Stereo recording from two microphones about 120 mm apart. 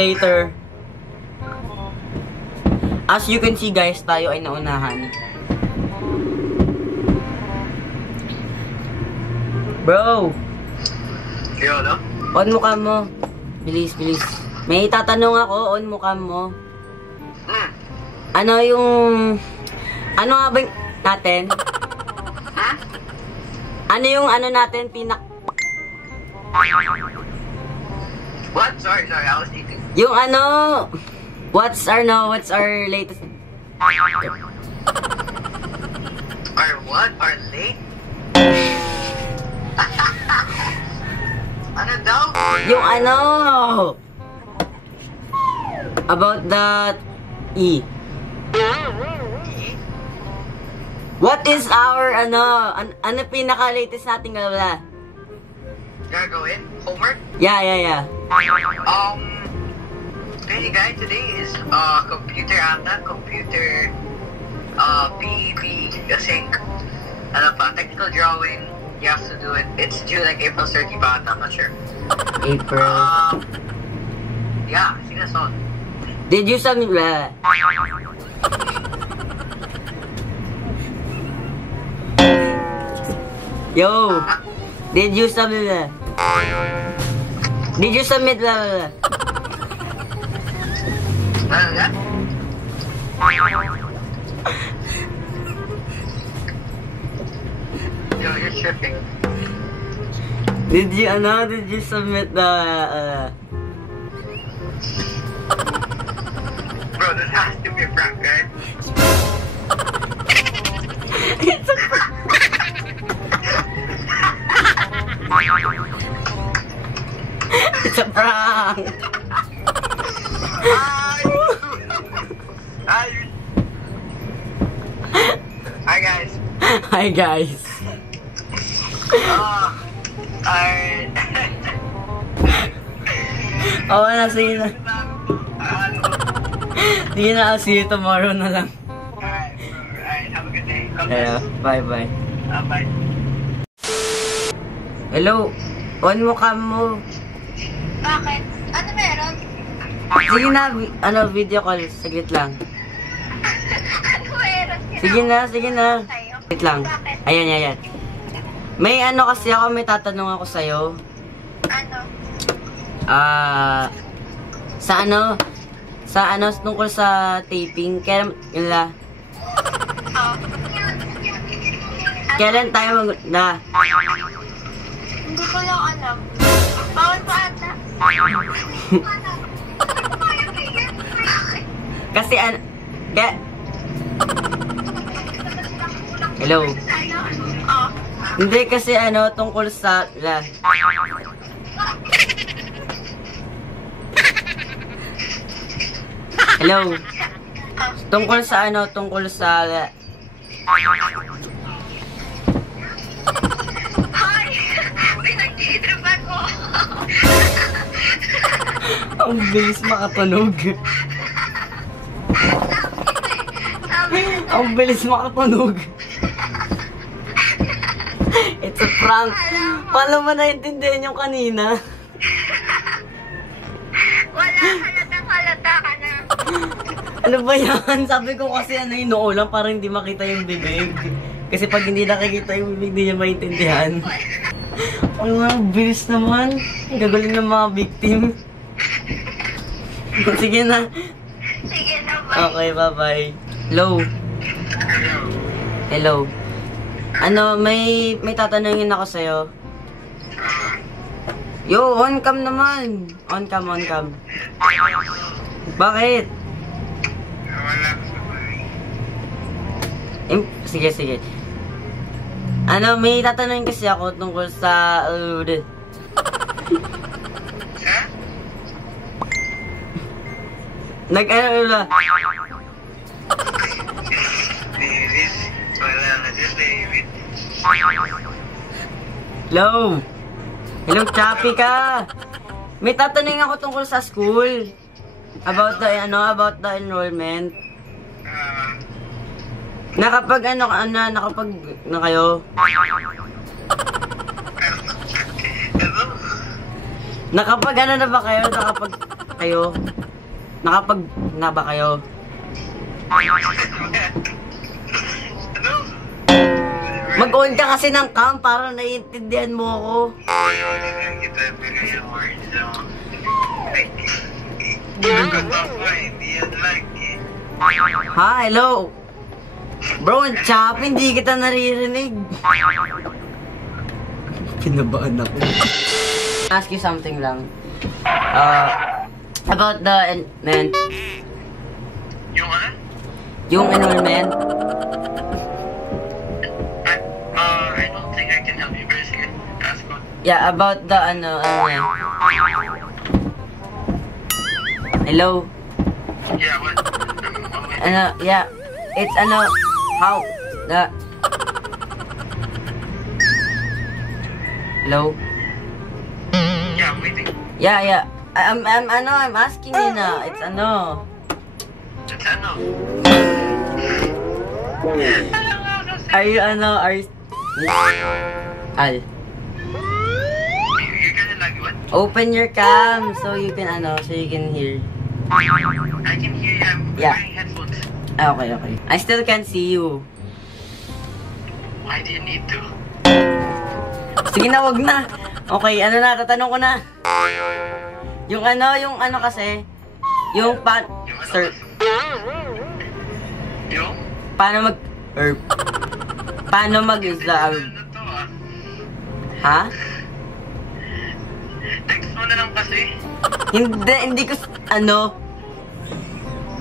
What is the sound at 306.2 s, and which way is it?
Music, centre (ahead or behind).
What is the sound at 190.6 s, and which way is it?
Boing, 5° left (ahead or behind).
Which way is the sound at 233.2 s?
10° left (ahead or behind).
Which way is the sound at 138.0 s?
10° right (ahead or behind).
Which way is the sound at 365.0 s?
10° left (ahead or behind).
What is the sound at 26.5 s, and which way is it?
Speech, 5° left (ahead or behind).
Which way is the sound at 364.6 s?
15° right (ahead or behind).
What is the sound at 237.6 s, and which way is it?
Speech, 10° left (ahead or behind).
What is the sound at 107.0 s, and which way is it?
Quack, 10° left (ahead or behind).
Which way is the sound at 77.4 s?
5° left (ahead or behind).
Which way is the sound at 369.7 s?
Centre (ahead or behind).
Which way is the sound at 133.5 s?
10° left (ahead or behind).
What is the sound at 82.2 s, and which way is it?
Music, centre (ahead or behind).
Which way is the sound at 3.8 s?
5° right (ahead or behind).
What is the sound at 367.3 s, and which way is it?
Music, centre (ahead or behind).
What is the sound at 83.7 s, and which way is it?
Speech, 20° left (ahead or behind).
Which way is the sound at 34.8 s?
Centre (ahead or behind).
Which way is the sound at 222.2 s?
15° right (ahead or behind).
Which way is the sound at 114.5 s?
Centre (ahead or behind).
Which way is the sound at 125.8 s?
10° right (ahead or behind).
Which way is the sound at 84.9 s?
25° left (ahead or behind).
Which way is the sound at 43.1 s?
20° left (ahead or behind).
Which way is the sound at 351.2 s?
Centre (ahead or behind).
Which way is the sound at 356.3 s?
Centre (ahead or behind).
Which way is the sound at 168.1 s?
15° left (ahead or behind).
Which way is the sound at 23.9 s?
20° left (ahead or behind).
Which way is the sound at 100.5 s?
Centre (ahead or behind).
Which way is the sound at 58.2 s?
5° left (ahead or behind).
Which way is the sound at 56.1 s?
10° left (ahead or behind).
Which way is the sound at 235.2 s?
20° left (ahead or behind).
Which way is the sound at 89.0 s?
Centre (ahead or behind).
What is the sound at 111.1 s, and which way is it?
Music, 15° left (ahead or behind).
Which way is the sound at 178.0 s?
5° left (ahead or behind).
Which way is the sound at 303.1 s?
5° left (ahead or behind).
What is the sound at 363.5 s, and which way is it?
Music, 15° left (ahead or behind).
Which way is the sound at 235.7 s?
15° left (ahead or behind).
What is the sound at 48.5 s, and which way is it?
Vehicle, centre (ahead or behind).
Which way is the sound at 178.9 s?
20° left (ahead or behind).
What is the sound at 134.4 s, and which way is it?
A man's voice, 15° left (ahead or behind).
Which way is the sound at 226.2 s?
Centre (ahead or behind).